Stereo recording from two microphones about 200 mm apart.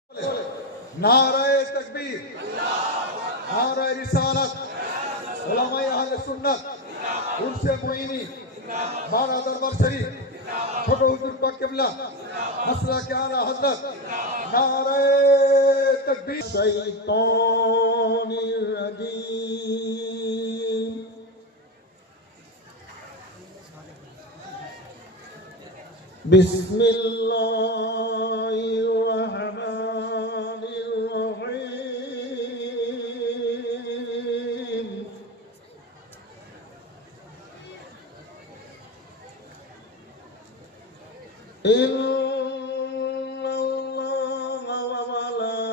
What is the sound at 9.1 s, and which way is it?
Speech, 50° left (ahead or behind).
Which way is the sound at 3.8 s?
50° left (ahead or behind).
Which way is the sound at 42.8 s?
60° left (ahead or behind).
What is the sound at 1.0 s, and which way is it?
A man's voice, 50° left (ahead or behind).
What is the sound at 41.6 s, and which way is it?
Mantra, 60° left (ahead or behind).